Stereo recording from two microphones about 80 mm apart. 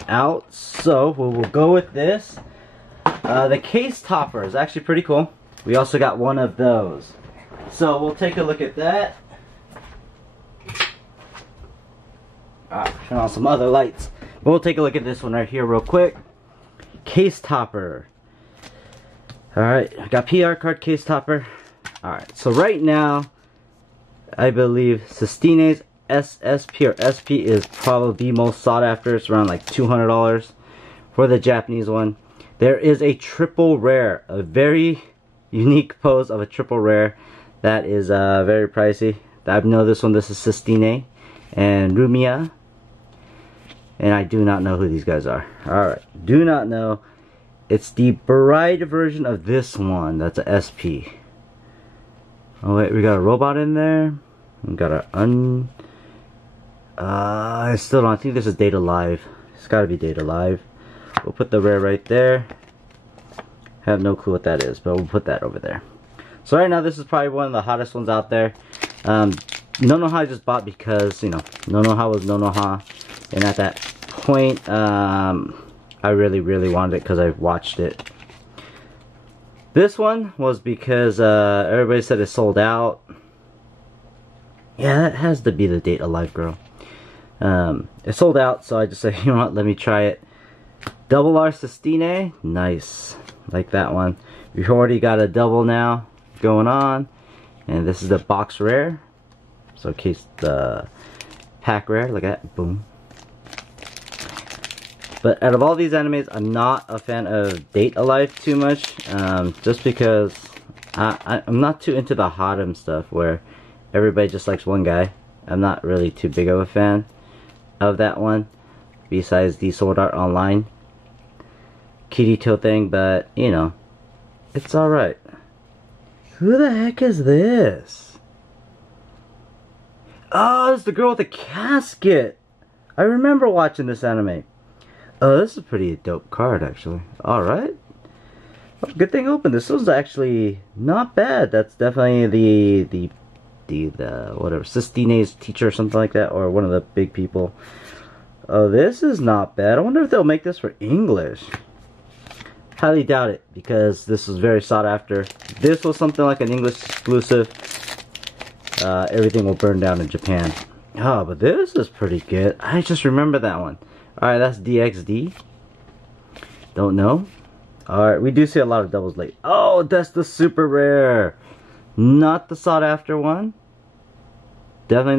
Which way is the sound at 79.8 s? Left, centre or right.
Centre.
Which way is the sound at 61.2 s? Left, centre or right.
Centre.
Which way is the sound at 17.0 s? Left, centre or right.
Centre.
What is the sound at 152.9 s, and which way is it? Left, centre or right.
Speech, centre.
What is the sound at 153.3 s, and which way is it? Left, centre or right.
Speech, centre.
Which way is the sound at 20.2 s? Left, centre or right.
Centre.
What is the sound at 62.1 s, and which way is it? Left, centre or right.
Speech, centre.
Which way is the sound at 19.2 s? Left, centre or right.
Centre.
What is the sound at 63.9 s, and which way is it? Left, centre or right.
Speech, centre.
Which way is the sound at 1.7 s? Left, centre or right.
Centre.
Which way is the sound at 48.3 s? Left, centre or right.
Centre.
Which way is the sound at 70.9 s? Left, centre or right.
Centre.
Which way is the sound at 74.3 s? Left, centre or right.
Centre.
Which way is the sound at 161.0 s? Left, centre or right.
Centre.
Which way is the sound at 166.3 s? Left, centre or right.
Centre.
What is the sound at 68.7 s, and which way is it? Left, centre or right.
Crumpling, centre.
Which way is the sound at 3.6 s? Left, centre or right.
Centre.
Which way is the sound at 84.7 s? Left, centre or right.
Centre.